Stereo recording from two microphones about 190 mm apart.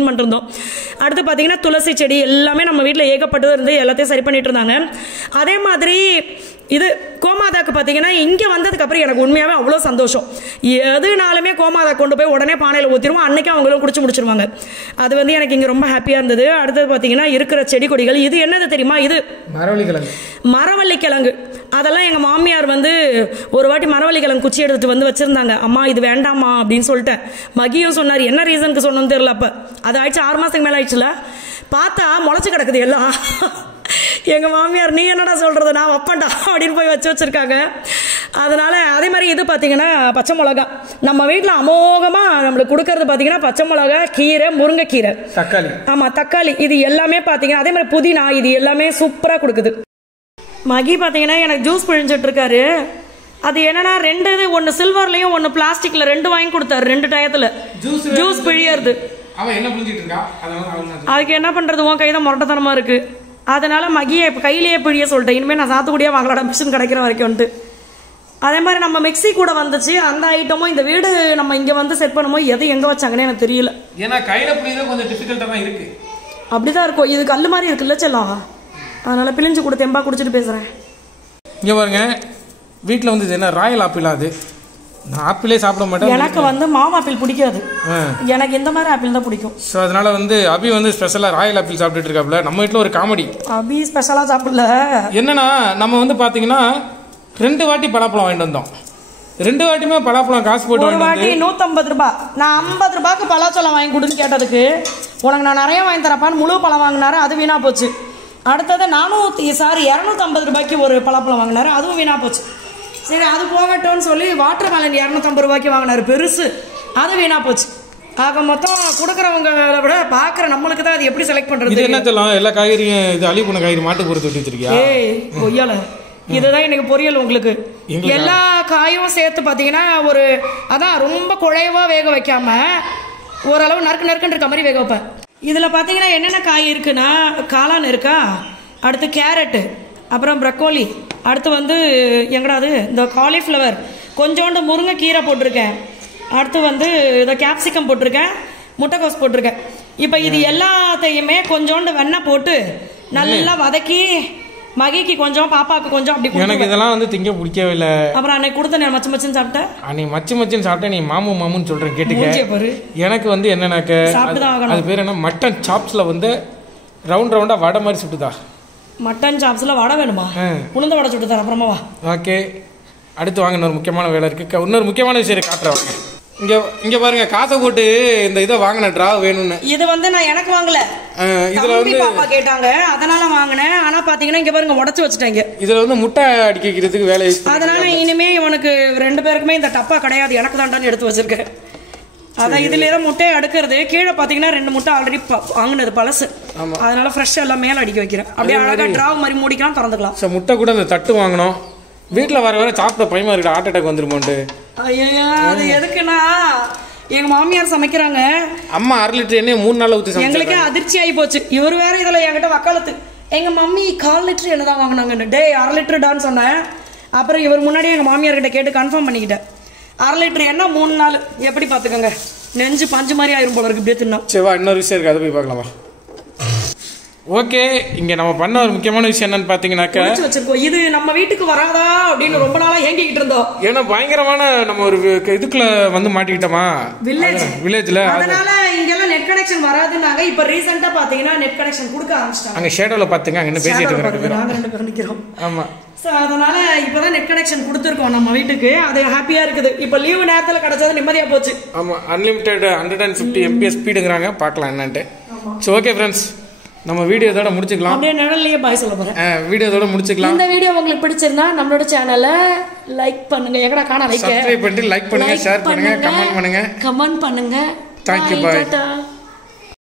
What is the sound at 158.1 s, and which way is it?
A woman's voice, 50° left (ahead or behind).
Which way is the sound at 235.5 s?
Centre (ahead or behind).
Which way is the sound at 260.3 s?
20° right (ahead or behind).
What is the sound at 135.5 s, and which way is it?
A woman's voice, 45° left (ahead or behind).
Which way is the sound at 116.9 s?
35° left (ahead or behind).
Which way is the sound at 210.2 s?
55° right (ahead or behind).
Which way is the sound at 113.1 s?
60° left (ahead or behind).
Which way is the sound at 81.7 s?
5° left (ahead or behind).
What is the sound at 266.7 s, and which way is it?
A woman's voice, 30° right (ahead or behind).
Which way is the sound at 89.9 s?
5° right (ahead or behind).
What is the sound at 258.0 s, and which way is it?
A woman's voice, 35° right (ahead or behind).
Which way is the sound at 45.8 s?
50° left (ahead or behind).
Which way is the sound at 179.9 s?
45° right (ahead or behind).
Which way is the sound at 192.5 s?
60° right (ahead or behind).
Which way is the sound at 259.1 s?
5° left (ahead or behind).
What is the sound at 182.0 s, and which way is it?
Speech, 50° right (ahead or behind).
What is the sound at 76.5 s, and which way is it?
A woman's voice, 20° left (ahead or behind).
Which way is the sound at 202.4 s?
5° left (ahead or behind).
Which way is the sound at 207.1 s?
55° right (ahead or behind).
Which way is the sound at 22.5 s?
65° left (ahead or behind).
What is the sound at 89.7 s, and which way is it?
Speech, centre (ahead or behind).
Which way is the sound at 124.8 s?
60° left (ahead or behind).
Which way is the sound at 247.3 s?
50° left (ahead or behind).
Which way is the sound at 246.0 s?
40° left (ahead or behind).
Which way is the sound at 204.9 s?
60° right (ahead or behind).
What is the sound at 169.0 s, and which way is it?
A woman's voice, 50° left (ahead or behind).